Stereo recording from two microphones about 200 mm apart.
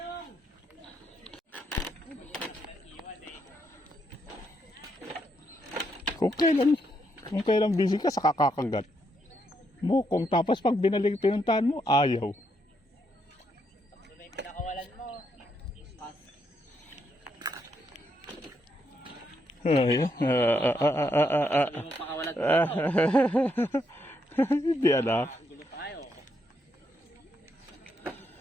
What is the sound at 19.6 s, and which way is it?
Speech, 35° left (ahead or behind).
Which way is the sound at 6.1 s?
20° left (ahead or behind).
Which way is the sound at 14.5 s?
40° left (ahead or behind).